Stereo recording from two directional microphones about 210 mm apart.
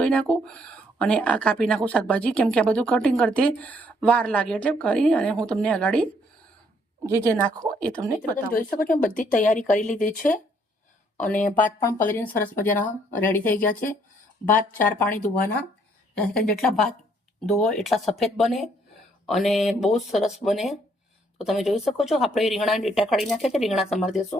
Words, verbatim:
ધોઈ નાખું અને આ કાપી નાખું શાકભાજી, કેમ કે આ બધું કટિંગ કરતી વાર લાગે, એટલે કરી અને હું તમને આગાડી જે જે નાખું એ તમને બતાવું. જોઈ શકો છો બધી તૈયારી કરી લીધી છે અને ભાત પણ પલળીને સરસ મજાના રેડી થઈ ગયા છે. ભાત ચાર પાણી ધોવાના, જેથી કરીને જેટલા ભાત ધોવો એટલા સફેદ બને અને બહુ સરસ બને. તો તમે જોઈ શકો છો આપણે રીંગણા ડેટા કાઢી નાખ્યા છે, રીંગણા સમારી દેશું.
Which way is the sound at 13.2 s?
10° left (ahead or behind).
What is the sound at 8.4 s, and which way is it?
Speech, 45° left (ahead or behind).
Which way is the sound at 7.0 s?
15° right (ahead or behind).